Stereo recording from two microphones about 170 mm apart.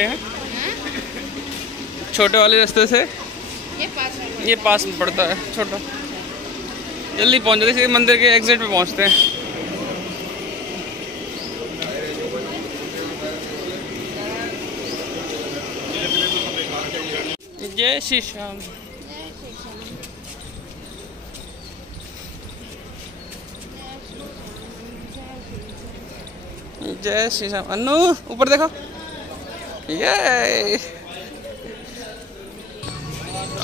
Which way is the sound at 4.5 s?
15° right (ahead or behind).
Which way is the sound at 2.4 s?
40° left (ahead or behind).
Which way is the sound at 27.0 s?
20° right (ahead or behind).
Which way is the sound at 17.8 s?
25° right (ahead or behind).